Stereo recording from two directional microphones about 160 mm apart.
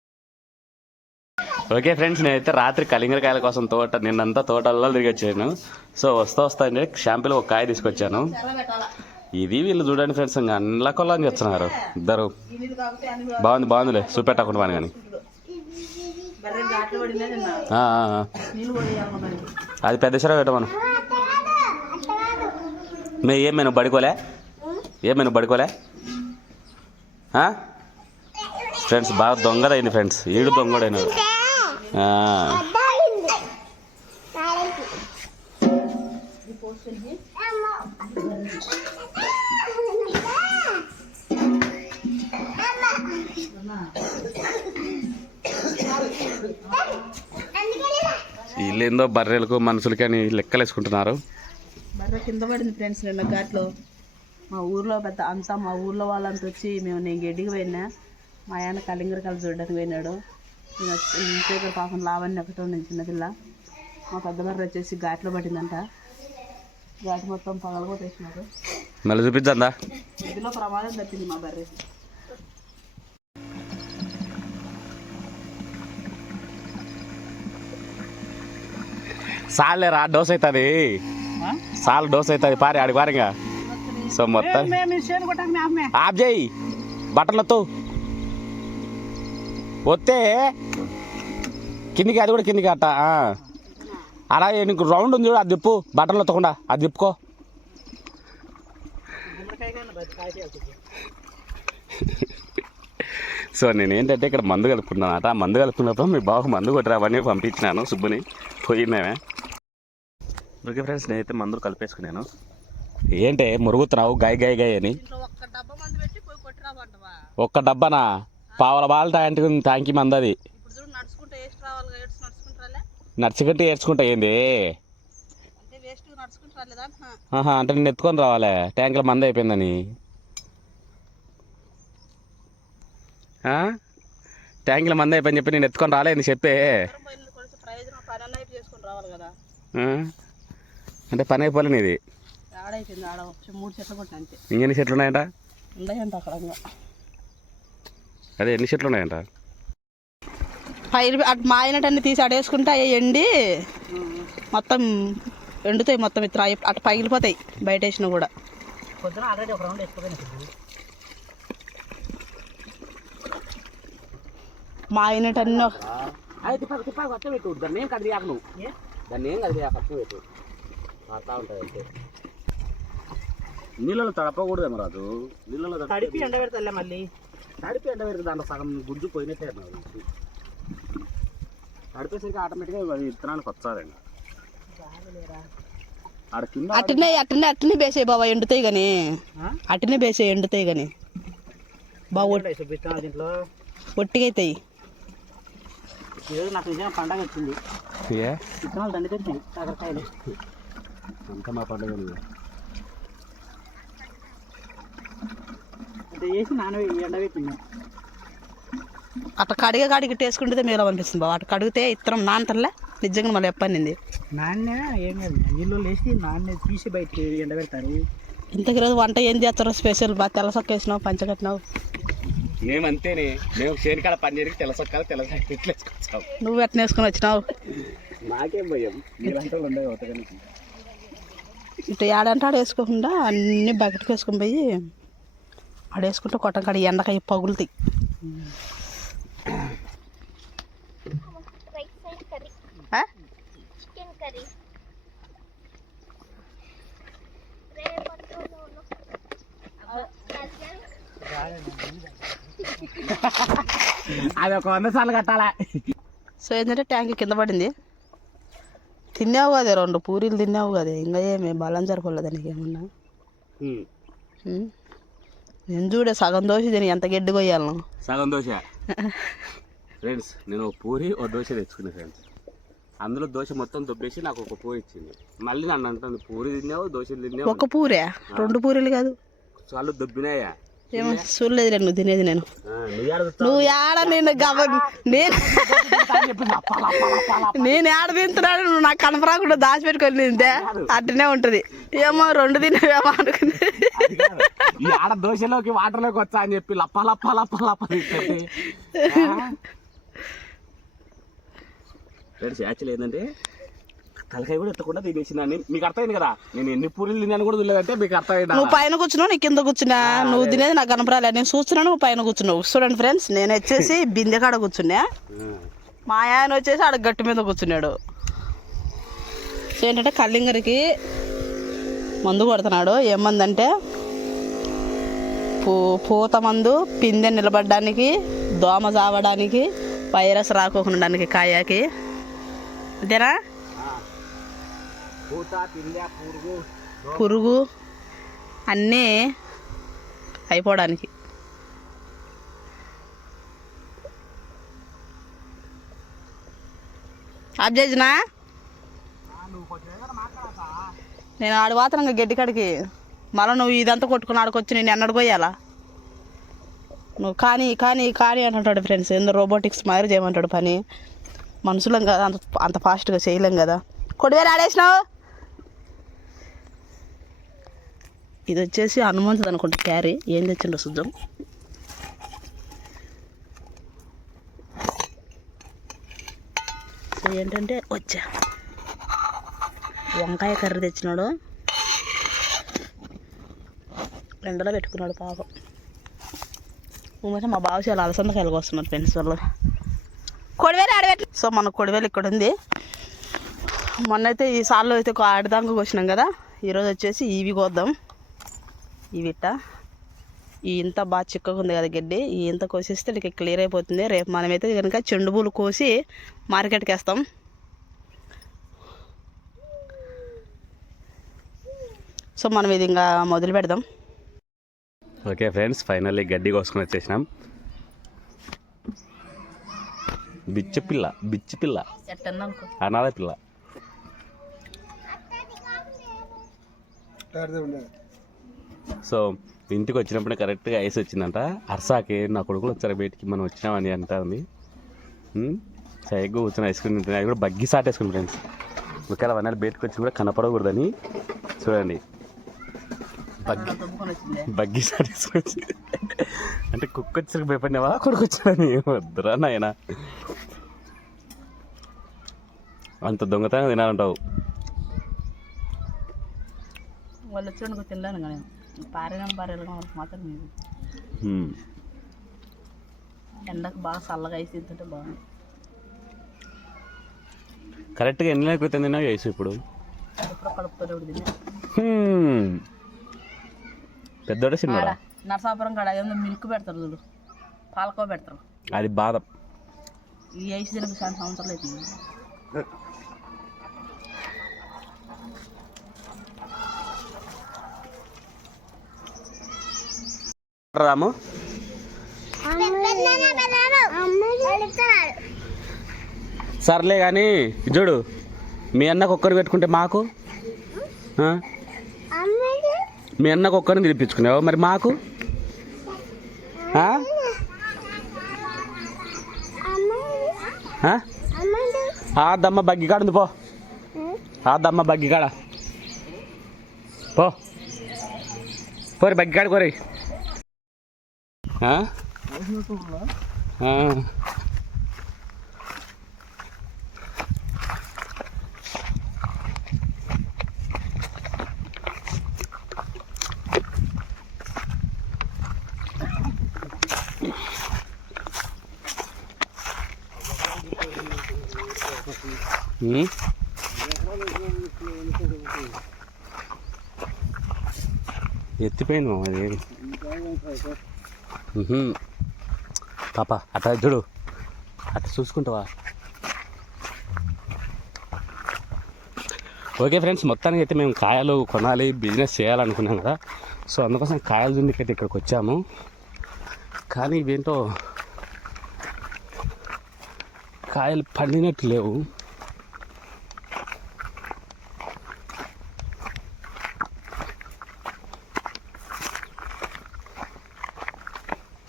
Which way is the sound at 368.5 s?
15° right (ahead or behind).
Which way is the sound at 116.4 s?
10° right (ahead or behind).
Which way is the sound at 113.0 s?
55° right (ahead or behind).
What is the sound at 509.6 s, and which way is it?
Dog, 15° left (ahead or behind).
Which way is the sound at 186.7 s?
40° right (ahead or behind).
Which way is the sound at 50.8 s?
20° right (ahead or behind).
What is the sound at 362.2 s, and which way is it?
A man's voice, 25° right (ahead or behind).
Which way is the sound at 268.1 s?
35° right (ahead or behind).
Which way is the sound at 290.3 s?
20° right (ahead or behind).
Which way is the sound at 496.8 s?
15° right (ahead or behind).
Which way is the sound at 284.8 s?
20° right (ahead or behind).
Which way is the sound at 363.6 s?
25° left (ahead or behind).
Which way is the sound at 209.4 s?
15° right (ahead or behind).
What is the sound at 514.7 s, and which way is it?
A man's voice, 15° right (ahead or behind).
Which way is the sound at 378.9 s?
30° right (ahead or behind).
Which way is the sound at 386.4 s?
15° right (ahead or behind).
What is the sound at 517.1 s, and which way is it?
Speech, 20° right (ahead or behind).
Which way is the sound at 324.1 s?
40° right (ahead or behind).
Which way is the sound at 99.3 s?
30° right (ahead or behind).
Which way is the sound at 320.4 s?
60° right (ahead or behind).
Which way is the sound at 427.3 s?
40° left (ahead or behind).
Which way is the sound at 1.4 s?
5° right (ahead or behind).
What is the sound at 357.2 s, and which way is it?
A woman's voice, 30° right (ahead or behind).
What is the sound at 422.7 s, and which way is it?
Speech, 10° left (ahead or behind).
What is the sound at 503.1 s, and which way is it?
Speech, 5° right (ahead or behind).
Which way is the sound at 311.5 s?
40° right (ahead or behind).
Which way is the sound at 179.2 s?
25° right (ahead or behind).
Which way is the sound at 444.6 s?
Centre (ahead or behind).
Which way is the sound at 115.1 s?
10° right (ahead or behind).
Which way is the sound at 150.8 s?
10° right (ahead or behind).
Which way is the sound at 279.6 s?
20° right (ahead or behind).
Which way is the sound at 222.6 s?
90° right.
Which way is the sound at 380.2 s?
Centre (ahead or behind).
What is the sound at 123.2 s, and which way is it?
A man's voice, 40° right (ahead or behind).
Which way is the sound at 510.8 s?
20° right (ahead or behind).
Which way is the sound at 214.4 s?
50° right (ahead or behind).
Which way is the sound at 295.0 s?
50° right (ahead or behind).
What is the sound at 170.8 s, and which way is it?
Speech, 40° right (ahead or behind).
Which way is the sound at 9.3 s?
5° right (ahead or behind).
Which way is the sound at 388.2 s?
45° right (ahead or behind).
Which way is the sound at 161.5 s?
45° right (ahead or behind).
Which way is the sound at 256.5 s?
Centre (ahead or behind).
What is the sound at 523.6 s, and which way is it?
Speech, 45° right (ahead or behind).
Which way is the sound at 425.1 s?
45° left (ahead or behind).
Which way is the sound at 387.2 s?
30° right (ahead or behind).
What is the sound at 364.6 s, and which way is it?
Speech, centre (ahead or behind).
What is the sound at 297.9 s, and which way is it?
Speech, centre (ahead or behind).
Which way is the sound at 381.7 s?
55° right (ahead or behind).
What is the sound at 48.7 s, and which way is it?
Speech, 10° right (ahead or behind).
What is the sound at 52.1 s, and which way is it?
Speech, 60° right (ahead or behind).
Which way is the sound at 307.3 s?
40° right (ahead or behind).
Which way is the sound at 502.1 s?
15° left (ahead or behind).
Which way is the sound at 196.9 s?
20° right (ahead or behind).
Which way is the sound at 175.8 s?
45° right (ahead or behind).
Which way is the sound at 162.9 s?
40° right (ahead or behind).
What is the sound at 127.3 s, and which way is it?
A man's voice, 35° right (ahead or behind).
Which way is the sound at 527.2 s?
Centre (ahead or behind).